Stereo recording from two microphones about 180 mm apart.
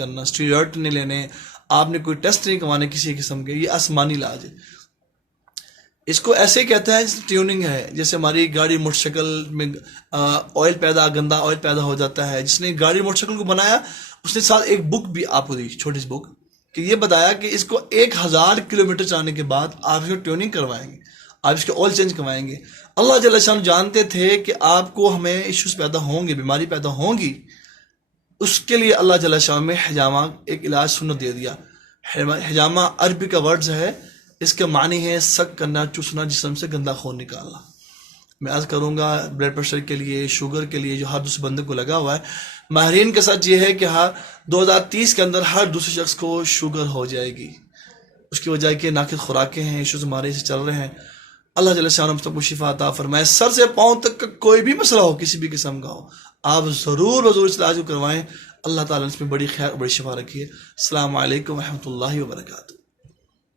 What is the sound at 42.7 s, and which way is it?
A man's voice, 20° right (ahead or behind).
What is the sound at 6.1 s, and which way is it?
Speech, 20° right (ahead or behind).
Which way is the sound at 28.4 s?
20° right (ahead or behind).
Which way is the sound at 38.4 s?
20° right (ahead or behind).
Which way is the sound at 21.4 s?
20° right (ahead or behind).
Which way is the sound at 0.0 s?
25° right (ahead or behind).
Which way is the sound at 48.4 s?
20° right (ahead or behind).